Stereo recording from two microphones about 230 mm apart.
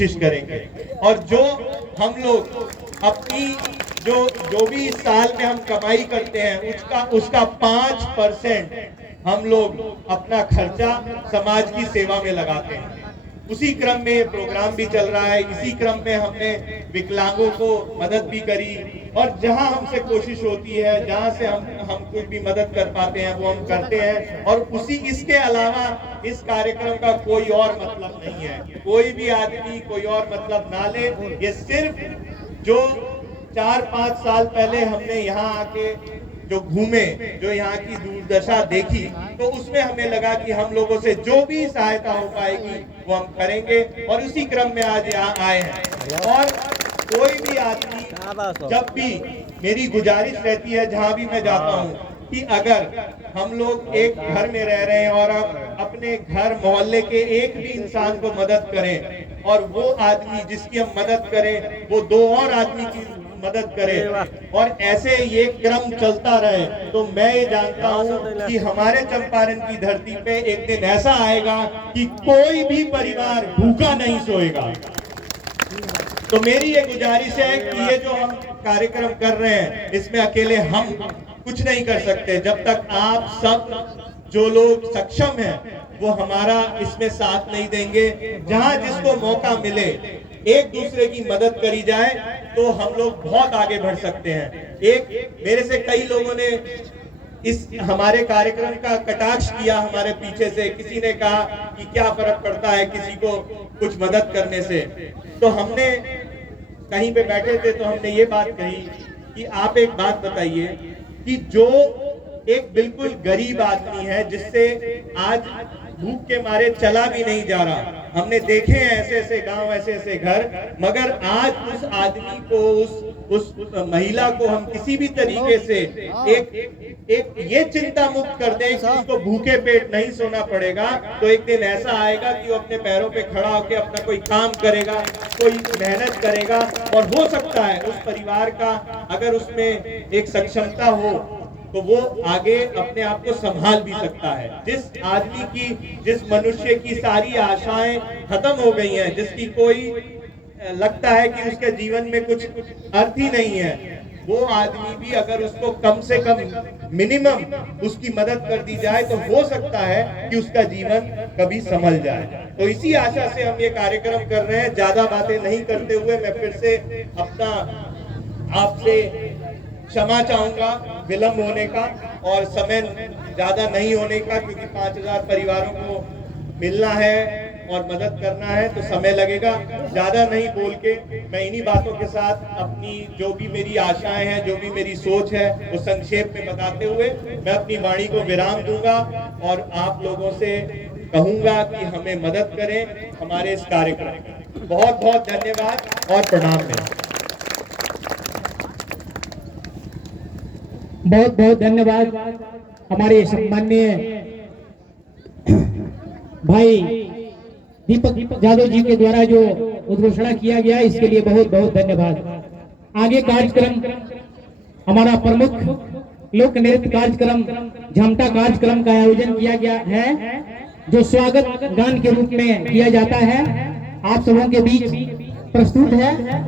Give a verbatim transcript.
कोशिश करेंगे। और जो हम लोग अपनी जो जो भी साल में हम कमाई करते हैं उसका उसका पांच परसेंट हम लोग अपना खर्चा समाज की सेवा में लगाते हैं। उसी क्रम में प्रोग्राम भी चल रहा है, इसी क्रम में हमने विकलांगों को मदद भी करी और जहां हमसे कोशिश होती है, जहां से हम हम कुछ भी मदद कर पाते हैं वो हम करते हैं। और उसी इसके अलावा इस कार्यक्रम का कोई और मतलब नहीं है, कोई भी आदमी कोई और मतलब ना ले। ये सिर्फ जो चार पांच साल पहले हमने यहाँ आके जो घूमे, जो यहाँ की दुर्दशा देखी, तो उसमें हमें लगा कि हम लोगों से जो भी सहायता हो पाएगी वो हम करेंगे और उसी क्रम में आज यहाँ आए हैं। और कोई भी आदमी, जब भी मेरी गुजारिश रहती है जहाँ भी मैं जाता हूँ कि अगर हम लोग एक घर में रह रहे हैं और अब अपने घर मोहल्ले के एक भी इंसान को मदद करें और वो आदमी जिसकी हम मदद करें वो दो और आदमी की मदद करे और ऐसे ये क्रम चलता रहे, तो मैं ये जानता हूँ कि हमारे चंपारण की धरती पे एक दिन ऐसा आएगा कि कोई भी परिवार भूखा नहीं सोएगा। तो मेरी ये गुजारिश है कि ये जो हम कार्यक्रम कर रहे हैं इसमें अकेले हम कुछ नहीं कर सकते। जब तक आप सब जो लोग सक्षम हैं वो हमारा इसमें साथ नहीं देंगे, जहाँ जिसको मौका मिले एक दूसरे की मदद करी जाए तो हम लोग बहुत आगे बढ़ सकते हैं। एक मेरे से कई लोगों ने इस हमारे कार्यक्रम का कटाक्ष किया हमारे पीछे से, किसी ने कहा कि क्या फर्क पड़ता है किसी को कुछ मदद करने से। तो हमने कहीं पे बैठे थे तो हमने ये बात कही कि आप एक बात बताइए कि जो एक बिल्कुल गरीब आदमी है जिससे आज भूख के मारे चला भी नहीं जा रहा, हमने देखे हैं ऐसे ऐसे गांव, ऐसे ऐसे घर, मगर आज उस आदमी को, उस उस महिला को हम किसी भी तरीके से एक एक ये चिंता मुक्त कर दें कि उसको भूखे पेट नहीं सोना पड़ेगा, तो एक दिन ऐसा आएगा कि वो अपने पैरों पे खड़ा होकर अपना कोई काम करेगा, कोई मेहनत करेगा और हो सकता है उस परिवार का अगर उसमें एक सक्षमता हो तो वो आगे अपने आप को संभाल भी सकता है। जिस आदमी की, जिस मनुष्य की सारी आशाएं खत्म हो गई हैं, जिसकी कोई लगता है कि उसके जीवन में कुछ अर्थ ही नहीं है, वो आदमी भी अगर उसको कम से कम मिनिमम उसकी मदद कर दी जाए तो हो सकता है कि उसका जीवन कभी संभल जाए। तो इसी आशा से हम ये कार्यक्रम कर रहे हैं। ज्यादा बातें नहीं करते हुए मैं फिर से अपना आपसे क्षमा चाहूंगा विलंब होने का और समय ज्यादा नहीं होने का, क्योंकि पांच हजार परिवारों को मिलना है और मदद करना है तो समय लगेगा। ज्यादा नहीं बोल के मैं इन्हीं बातों के साथ अपनी जो भी मेरी आशाएं हैं, जो भी मेरी सोच है वो संक्षेप में बताते हुए मैं अपनी वाणी को विराम दूंगा और आप लोगों से कहूंगा कि हमें मदद करें हमारे इस कार्यक्रम में। बहुत बहुत धन्यवाद और प्रणाम। में बहुत बहुत धन्यवाद हमारे सम्माननीय भाई दीपक यादव जी के द्वारा जो उद्घोषणा किया गया, इसके लिए बहुत बहुत धन्यवाद। आगे कार्यक्रम हमारा प्रमुख लोक नृत्य कार्यक्रम झमटा कार्यक्रम का आयोजन किया गया है, जो स्वागत गान के रूप में किया जाता है। आप सबों के बीच प्रस्तुत है।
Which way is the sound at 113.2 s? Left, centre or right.
Centre.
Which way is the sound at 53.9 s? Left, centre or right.
Centre.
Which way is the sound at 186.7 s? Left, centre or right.
Centre.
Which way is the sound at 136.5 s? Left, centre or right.
Centre.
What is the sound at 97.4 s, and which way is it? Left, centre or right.
A woman's voice, centre.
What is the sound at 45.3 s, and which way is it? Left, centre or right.
A man's voice, centre.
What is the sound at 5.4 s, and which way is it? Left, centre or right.
A man's voice, centre.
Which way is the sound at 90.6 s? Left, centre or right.
Centre.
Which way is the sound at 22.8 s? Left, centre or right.
Centre.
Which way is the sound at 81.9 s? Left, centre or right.
Centre.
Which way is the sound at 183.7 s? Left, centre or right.
Centre.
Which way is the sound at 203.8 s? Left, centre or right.
Centre.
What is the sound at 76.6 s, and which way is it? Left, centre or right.
A man's voice, centre.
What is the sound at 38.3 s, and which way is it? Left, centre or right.
A man's voice, centre.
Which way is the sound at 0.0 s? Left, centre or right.
Centre.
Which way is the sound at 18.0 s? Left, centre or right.
Centre.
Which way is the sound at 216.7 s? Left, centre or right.
Centre.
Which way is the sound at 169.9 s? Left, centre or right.
Centre.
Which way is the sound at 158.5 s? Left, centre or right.
Centre.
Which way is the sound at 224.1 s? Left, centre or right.
Centre.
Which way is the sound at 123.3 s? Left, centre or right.
Centre.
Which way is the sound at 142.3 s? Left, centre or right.
Centre.